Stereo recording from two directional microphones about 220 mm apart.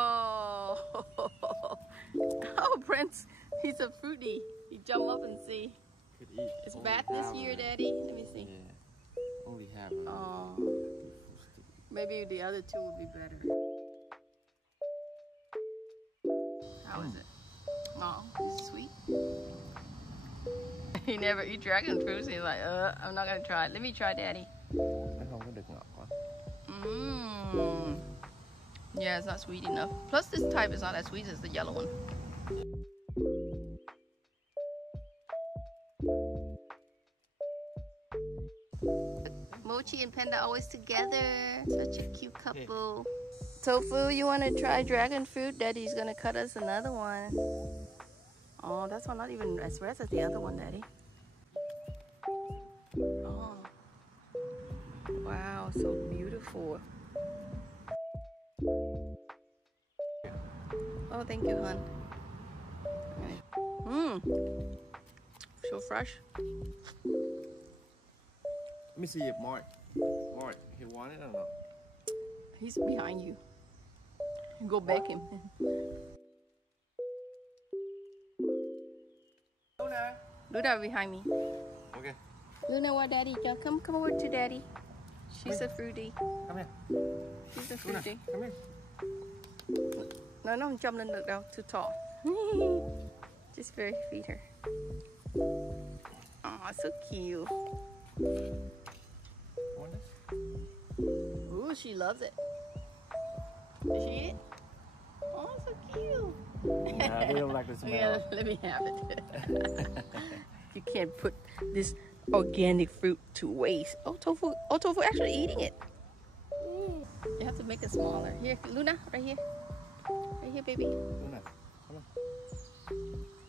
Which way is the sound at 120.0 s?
Centre (ahead or behind).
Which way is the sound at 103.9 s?
30° right (ahead or behind).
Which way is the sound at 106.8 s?
30° right (ahead or behind).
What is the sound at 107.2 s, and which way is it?
Speech, 30° right (ahead or behind).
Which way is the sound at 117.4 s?
25° right (ahead or behind).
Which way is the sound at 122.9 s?
Centre (ahead or behind).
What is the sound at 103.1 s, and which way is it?
Music, centre (ahead or behind).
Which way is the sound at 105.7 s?
30° right (ahead or behind).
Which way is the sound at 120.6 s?
20° right (ahead or behind).